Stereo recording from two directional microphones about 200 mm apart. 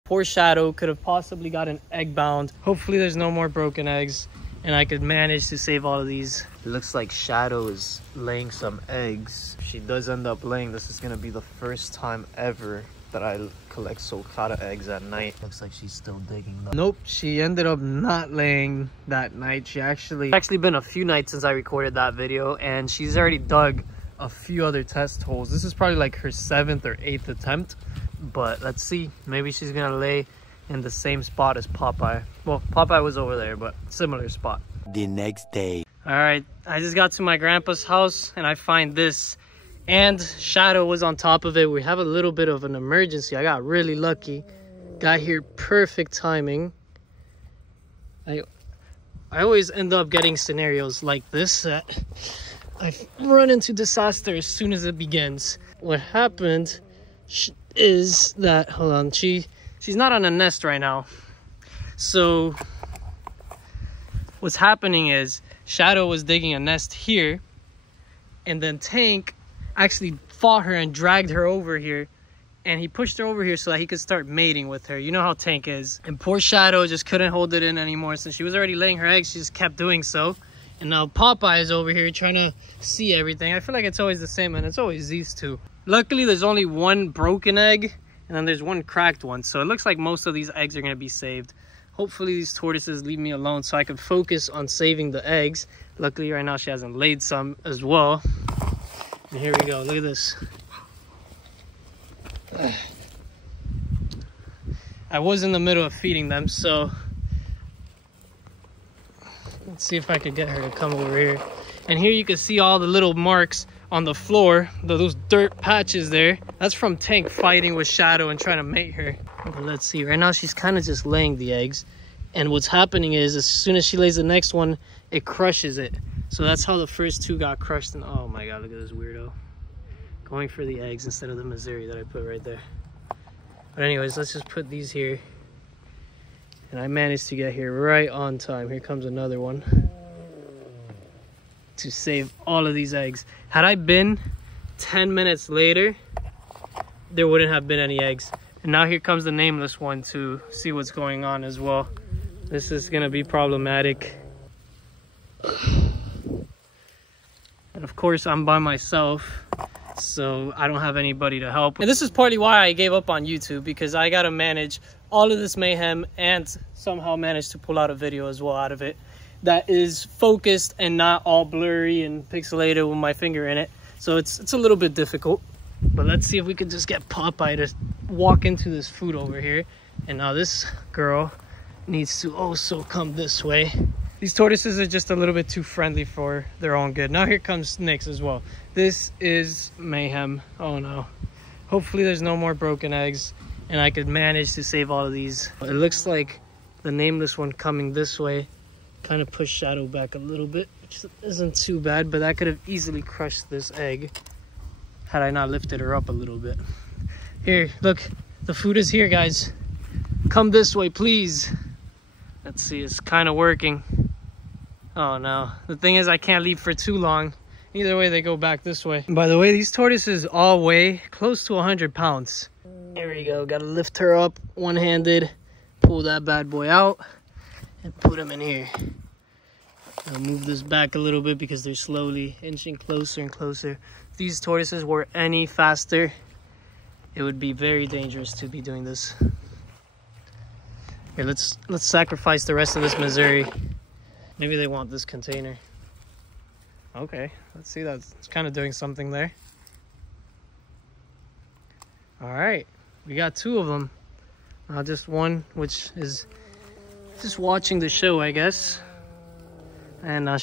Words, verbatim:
Poor Shadow could have possibly got an egg bound. Hopefully there's no more broken eggs and I could manage to save all of these. It looks like Shadow is laying some eggs. If she does end up laying, this is gonna be the first time ever that I collect sulcata eggs at night. Looks like she's still digging though. Nope, she ended up not laying that night. She actually, it's actually been a few nights since I recorded that video and she's already dug a few other test holes. This is probably like her seventh or eighth attempt, but let's see. Maybe she's gonna lay in the same spot as Popeye. Well, Popeye was over there, but similar spot. The next day. All right, I just got to my grandpa's house and I find this. And Shadow was on top of it. We have a little bit of an emergency. I got really lucky. Got here perfect timing. I I always end up getting scenarios like this that I run into disaster as soon as it begins. What happened is that, hold on, she she's not on a nest right now. So what's happening is Shadow was digging a nest here, and then Tank actually fought her and dragged her over here, and he pushed her over here so that he could start mating with her. You know how Tank is. And poor Shadow just couldn't hold it in anymore. Since she was already laying her eggs, she just kept doing so. And now Popeye is over here trying to see everything. I feel like it's always the same, and it's always these two. Luckily there's only one broken egg and then there's one cracked one, so it looks like most of these eggs are going to be saved. Hopefully these tortoises leave me alone so I can focus on saving the eggs. Luckily right now she hasn't laid some as well. And here we go, look at this. I was in the middle of feeding them, so let's see if I could get her to come over here. And here you can see all the little marks on the floor, those dirt patches there. That's from Tank fighting with Shadow and trying to mate her. But let's see, right now she's kind of just laying the eggs. And what's happening is as soon as she lays the next one, it crushes it. So that's how the first two got crushed. And oh my god, look at this weirdo going for the eggs instead of the Missouri that I put right there. But anyways, let's just put these here. And I managed to get here right on time. Here comes another one to save all of these eggs. Had I been ten minutes later, there wouldn't have been any eggs. And now here comes the nameless one to see what's going on as well. This is gonna be problematic. And of course I'm by myself, so I don't have anybody to help. And this is partly why I gave up on YouTube, because I gotta manage all of this mayhem and somehow manage to pull out a video as well out of it that is focused and not all blurry and pixelated with my finger in it. So it's it's a little bit difficult. But let's see if we can just get Popeye to walk into this food over here. And now this girl needs to also come this way. These tortoises are just a little bit too friendly for their own good. Now here comes Nyx as well. This is mayhem. Oh no. Hopefully there's no more broken eggs and I could manage to save all of these. It looks like the nameless one coming this way kind of pushed Shadow back a little bit, which isn't too bad, but that could have easily crushed this egg had I not lifted her up a little bit. Here, look, the food is here, guys. Come this way, please. Let's see, it's kind of working. Oh no, the thing is I can't leave for too long. Either way, they go back this way. And by the way, these tortoises all weigh close to one hundred pounds. There we go, gotta lift her up one-handed, pull that bad boy out, and put him in here. I'll move this back a little bit because they're slowly inching closer and closer. If these tortoises were any faster, it would be very dangerous to be doing this. Here, let's let's sacrifice the rest of this Missouri. Maybe they want this container. Okay, let's see, that's it's kind of doing something there. All right, we got two of them. Uh, just one, which is just watching the show, I guess. And uh,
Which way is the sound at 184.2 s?
5° right (ahead or behind).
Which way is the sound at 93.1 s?
20° right (ahead or behind).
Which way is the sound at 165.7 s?
Centre (ahead or behind).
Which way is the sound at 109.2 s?
20° right (ahead or behind).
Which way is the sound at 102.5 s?
50° right (ahead or behind).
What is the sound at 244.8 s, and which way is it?
Speech, 20° right (ahead or behind).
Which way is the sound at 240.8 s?
20° right (ahead or behind).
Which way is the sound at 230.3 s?
30° right (ahead or behind).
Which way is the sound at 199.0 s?
40° right (ahead or behind).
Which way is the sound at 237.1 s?
25° right (ahead or behind).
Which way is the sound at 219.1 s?
10° right (ahead or behind).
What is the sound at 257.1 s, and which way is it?
Speech, 15° right (ahead or behind).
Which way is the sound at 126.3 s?
30° right (ahead or behind).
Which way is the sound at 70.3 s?
5° left (ahead or behind).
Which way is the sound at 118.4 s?
15° right (ahead or behind).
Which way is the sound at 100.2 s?
20° right (ahead or behind).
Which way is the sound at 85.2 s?
15° right (ahead or behind).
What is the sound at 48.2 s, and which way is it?
Speech, 25° right (ahead or behind).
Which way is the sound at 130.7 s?
20° right (ahead or behind).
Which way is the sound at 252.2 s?
15° right (ahead or behind).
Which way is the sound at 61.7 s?
5° right (ahead or behind).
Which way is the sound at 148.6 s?
10° right (ahead or behind).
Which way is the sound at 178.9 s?
20° right (ahead or behind).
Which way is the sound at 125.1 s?
15° right (ahead or behind).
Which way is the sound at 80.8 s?
30° right (ahead or behind).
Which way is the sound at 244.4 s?
40° right (ahead or behind).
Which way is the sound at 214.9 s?
25° right (ahead or behind).